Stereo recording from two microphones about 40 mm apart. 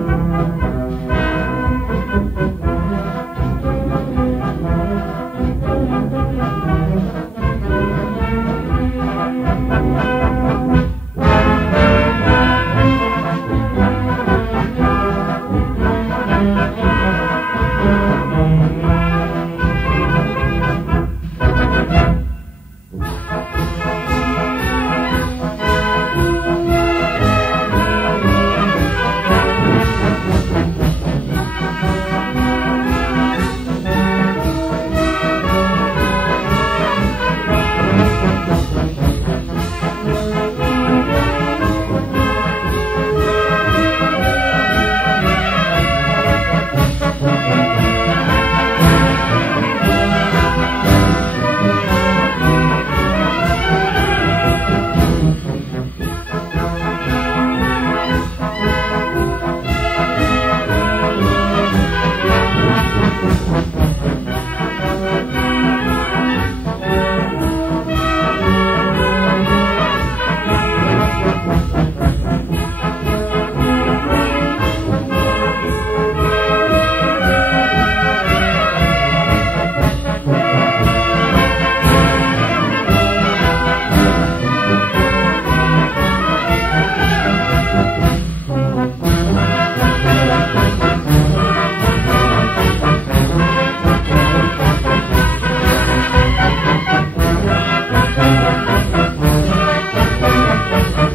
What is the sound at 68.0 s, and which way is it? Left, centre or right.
Music, left.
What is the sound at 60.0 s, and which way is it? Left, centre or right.
Music, left.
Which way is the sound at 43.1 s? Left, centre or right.
Left.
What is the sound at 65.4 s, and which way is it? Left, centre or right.
Music, left.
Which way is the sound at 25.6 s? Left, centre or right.
Left.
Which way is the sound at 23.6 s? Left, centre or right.
Left.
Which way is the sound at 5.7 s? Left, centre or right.
Left.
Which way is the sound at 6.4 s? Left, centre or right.
Left.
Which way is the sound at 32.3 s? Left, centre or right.
Left.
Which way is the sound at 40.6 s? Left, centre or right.
Left.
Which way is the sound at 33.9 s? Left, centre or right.
Left.